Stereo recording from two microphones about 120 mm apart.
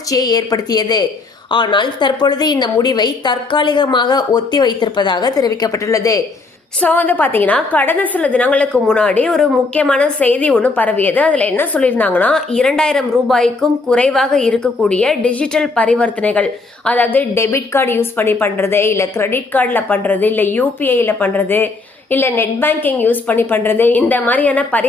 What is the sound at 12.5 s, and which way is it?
A woman's voice, 5° left (ahead or behind).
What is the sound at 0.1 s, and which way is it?
A woman's voice, 35° left (ahead or behind).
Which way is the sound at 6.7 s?
15° left (ahead or behind).